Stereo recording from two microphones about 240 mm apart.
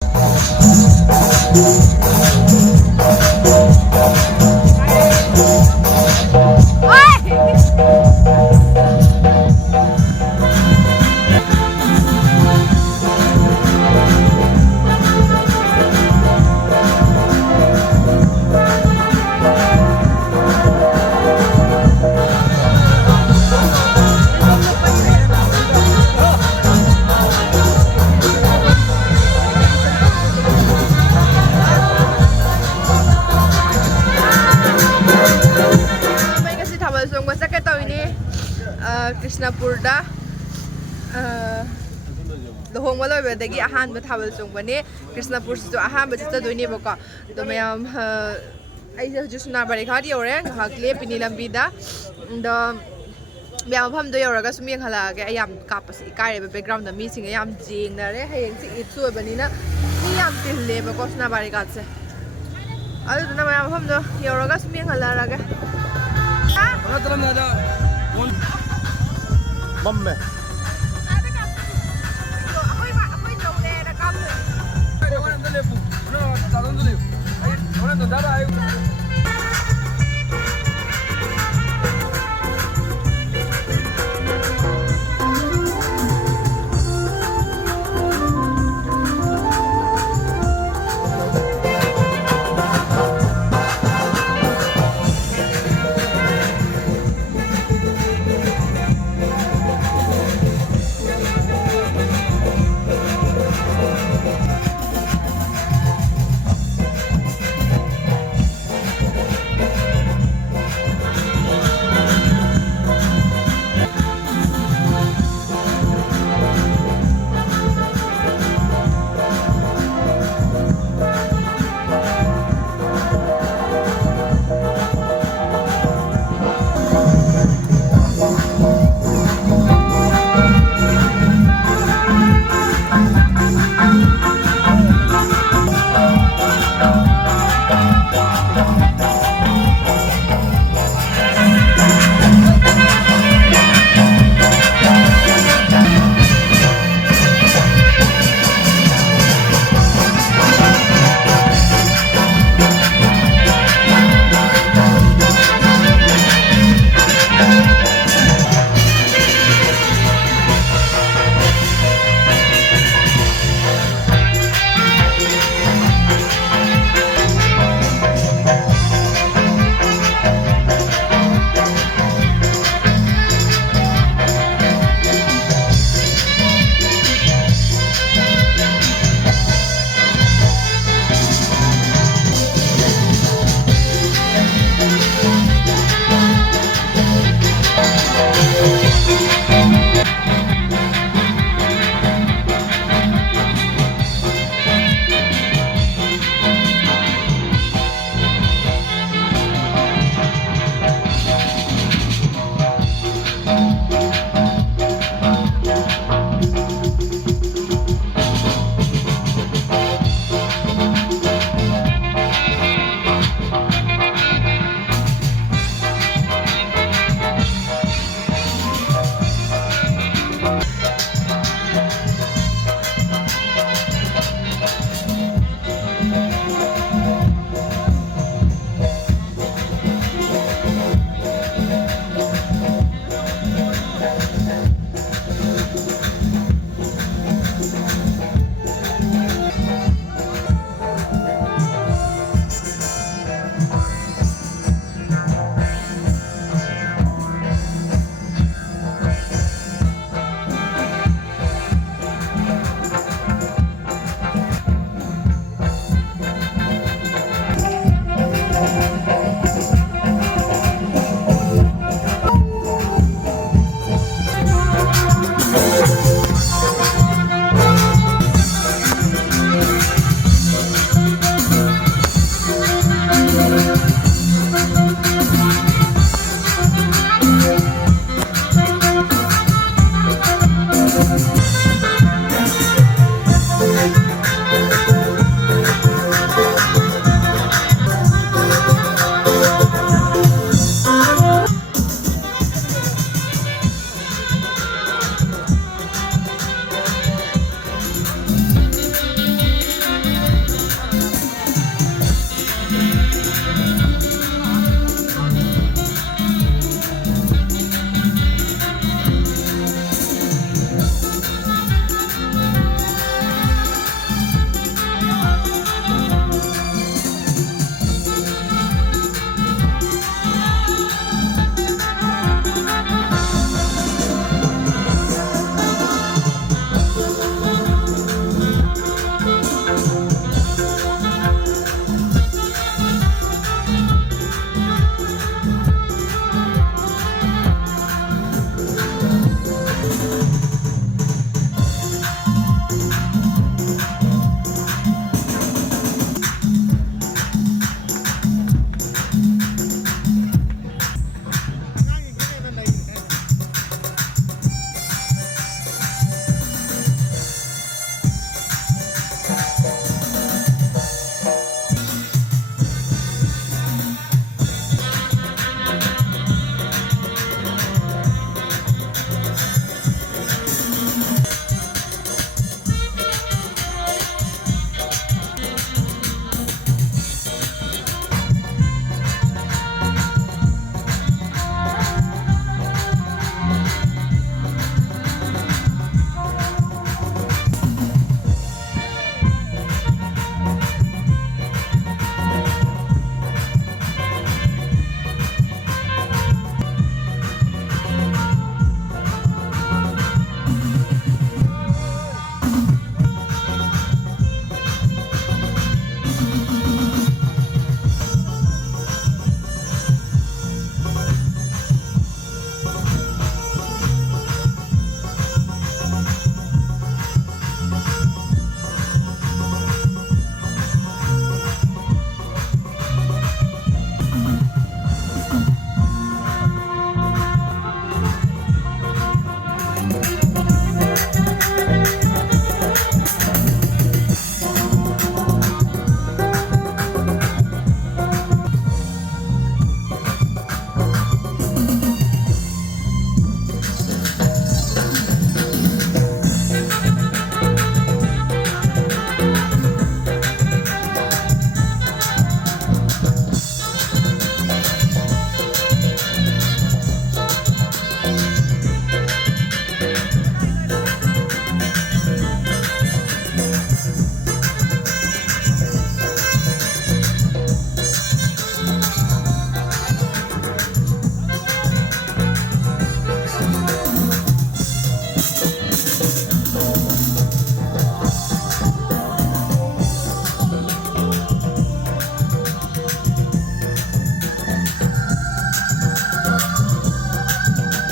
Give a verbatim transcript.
कृष्णपुरदा लुहोंग लोबदगी अहानब थाबल चोंगबने कृष्णपुर से अहानब चतदोइनेबको तो मयाम अइसे हुजु सुनाबारी घाट you're घाक लेपिनी लंबीदा the मयाम मफमदो यौरगा sum यंगहलागे अयाम Kapse इकाइरेबे background the मीसिंग yam जेंगनारे हयेंगसि इट्सु बनिना me yam तिलेबको सुनाबारी घाटसे अदुना मयाम मफमदो यौरगा sum यंगहलागे अतरमदा मम्मे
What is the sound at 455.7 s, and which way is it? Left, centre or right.
Music, centre.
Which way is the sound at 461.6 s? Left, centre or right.
Centre.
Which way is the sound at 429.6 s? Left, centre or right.
Right.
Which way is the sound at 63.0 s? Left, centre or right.
Centre.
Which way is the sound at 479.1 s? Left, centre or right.
Centre.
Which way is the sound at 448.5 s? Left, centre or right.
Centre.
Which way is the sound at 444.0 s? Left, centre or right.
Left.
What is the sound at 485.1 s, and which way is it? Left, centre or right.
Music, centre.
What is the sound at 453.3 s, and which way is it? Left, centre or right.
Music, centre.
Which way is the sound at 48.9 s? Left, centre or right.
Centre.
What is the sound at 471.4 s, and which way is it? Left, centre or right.
Music, centre.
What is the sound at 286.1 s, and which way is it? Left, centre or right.
Music, centre.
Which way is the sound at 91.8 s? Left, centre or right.
Centre.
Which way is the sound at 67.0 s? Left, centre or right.
Left.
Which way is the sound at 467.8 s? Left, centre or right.
Centre.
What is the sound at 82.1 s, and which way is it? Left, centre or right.
Music, centre.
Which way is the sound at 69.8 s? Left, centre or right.
Centre.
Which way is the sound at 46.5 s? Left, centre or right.
Centre.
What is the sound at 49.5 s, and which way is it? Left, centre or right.
Speech, centre.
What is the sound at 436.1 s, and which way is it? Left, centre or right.
Music, centre.